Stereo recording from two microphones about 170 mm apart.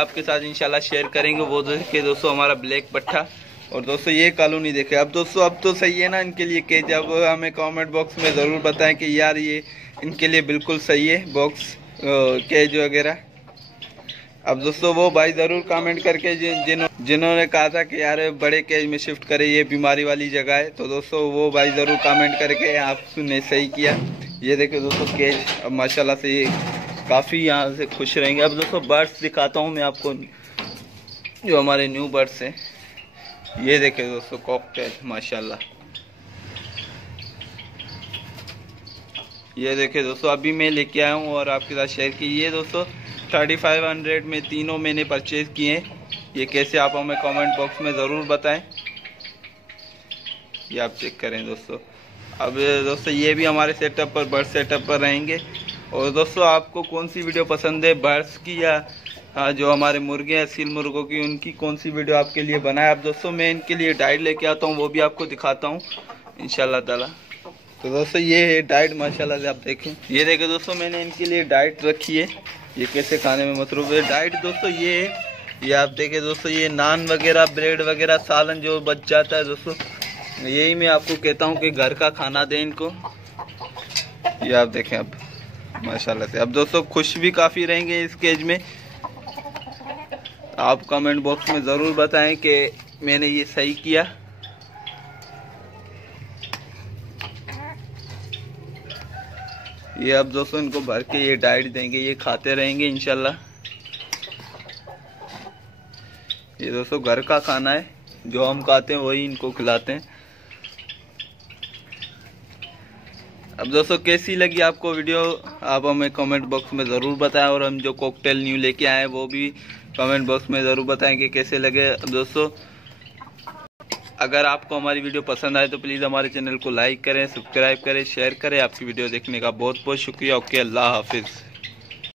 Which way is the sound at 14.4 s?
5° left (ahead or behind).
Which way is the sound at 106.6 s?
15° left (ahead or behind).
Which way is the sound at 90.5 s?
5° left (ahead or behind).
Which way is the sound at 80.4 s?
20° left (ahead or behind).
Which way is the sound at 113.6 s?
5° left (ahead or behind).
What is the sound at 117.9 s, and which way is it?
A man's voice, centre (ahead or behind).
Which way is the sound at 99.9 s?
20° left (ahead or behind).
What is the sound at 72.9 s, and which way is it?
Speech, 20° right (ahead or behind).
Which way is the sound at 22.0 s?
5° left (ahead or behind).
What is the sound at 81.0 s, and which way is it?
Speech, 10° left (ahead or behind).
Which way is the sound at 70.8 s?
15° right (ahead or behind).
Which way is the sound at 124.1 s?
5° left (ahead or behind).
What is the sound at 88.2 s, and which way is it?
Speech, centre (ahead or behind).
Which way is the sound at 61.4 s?
20° left (ahead or behind).